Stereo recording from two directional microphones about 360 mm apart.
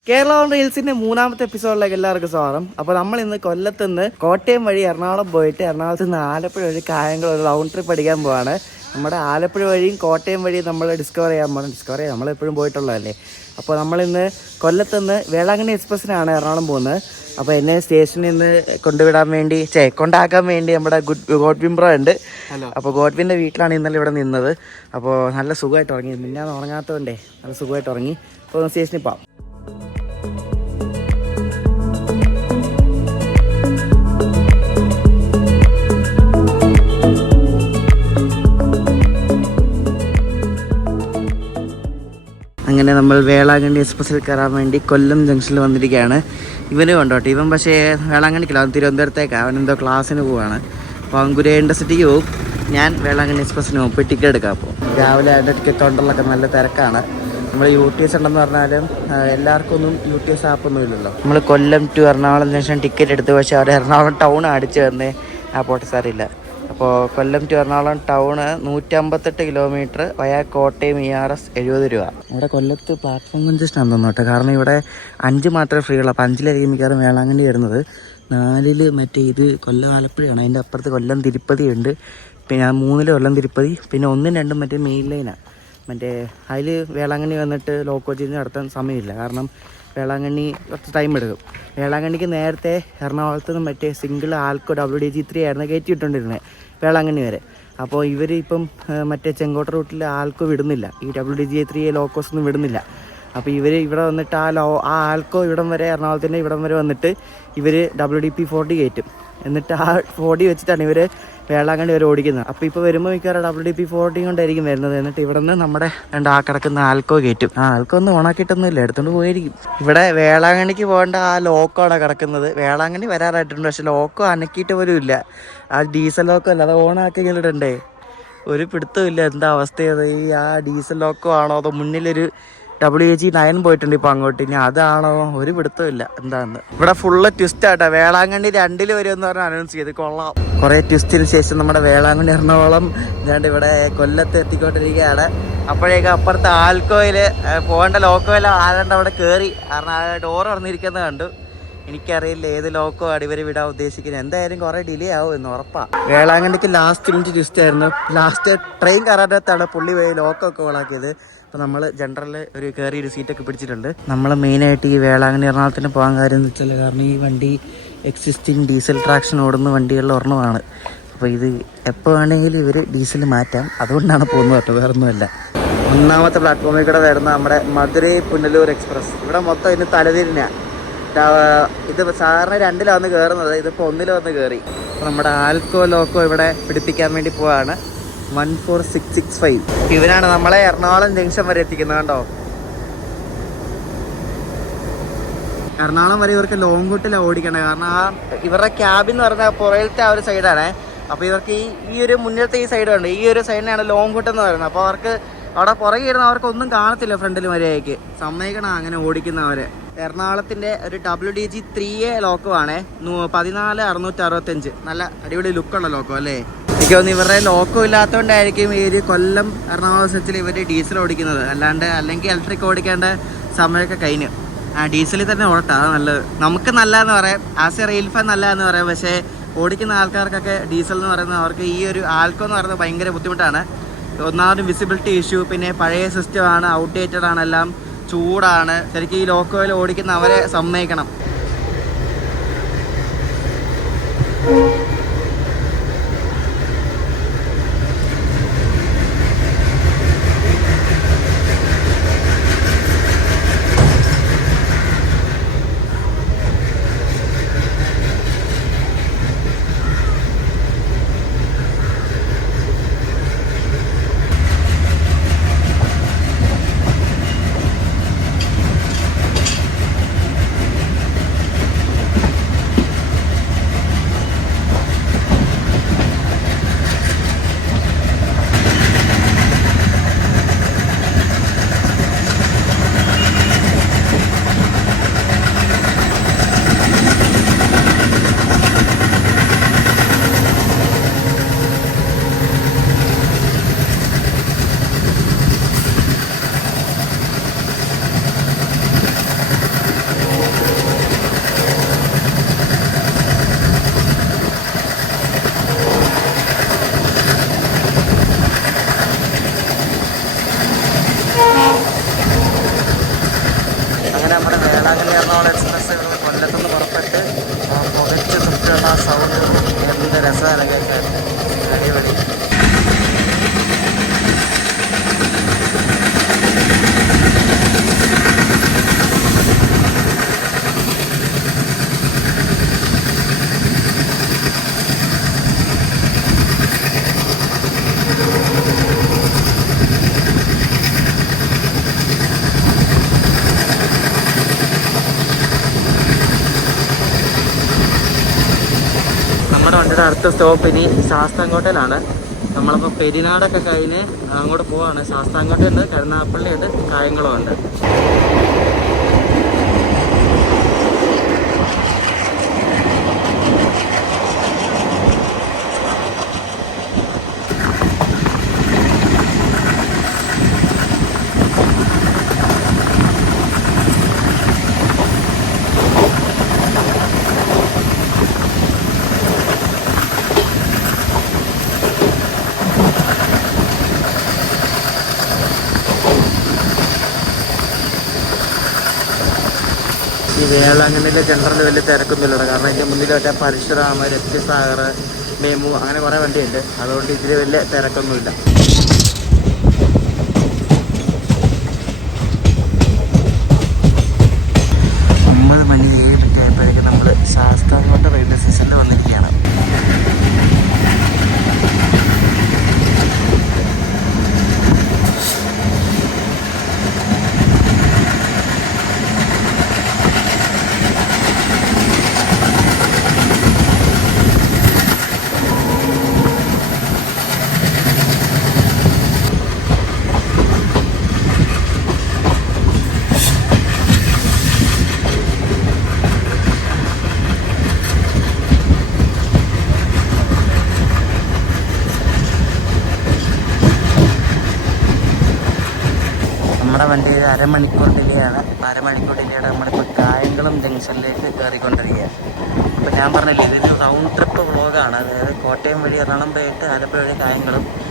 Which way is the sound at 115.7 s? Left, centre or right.
Centre.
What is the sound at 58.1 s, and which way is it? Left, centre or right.
Speech, centre.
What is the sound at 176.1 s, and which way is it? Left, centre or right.
Speech, centre.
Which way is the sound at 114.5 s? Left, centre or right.
Centre.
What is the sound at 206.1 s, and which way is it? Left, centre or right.
Speech, centre.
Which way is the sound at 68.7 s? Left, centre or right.
Centre.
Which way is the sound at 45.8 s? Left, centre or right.
Centre.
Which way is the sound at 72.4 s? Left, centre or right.
Centre.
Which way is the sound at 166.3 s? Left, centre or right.
Left.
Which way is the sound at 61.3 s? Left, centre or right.
Centre.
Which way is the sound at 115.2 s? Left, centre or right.
Right.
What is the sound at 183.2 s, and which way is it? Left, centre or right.
Speech, centre.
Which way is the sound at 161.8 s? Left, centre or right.
Centre.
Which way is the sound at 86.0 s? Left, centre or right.
Centre.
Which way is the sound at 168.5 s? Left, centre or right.
Centre.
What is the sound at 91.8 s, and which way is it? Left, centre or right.
A man's voice, centre.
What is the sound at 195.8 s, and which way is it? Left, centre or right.
Speech, centre.